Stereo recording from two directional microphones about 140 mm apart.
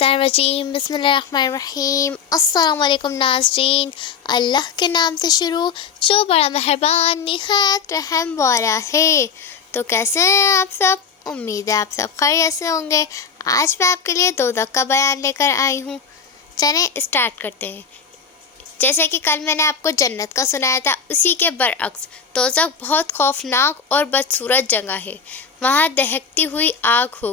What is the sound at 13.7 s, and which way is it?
A woman's voice, 20° left (ahead or behind).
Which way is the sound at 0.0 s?
40° left (ahead or behind).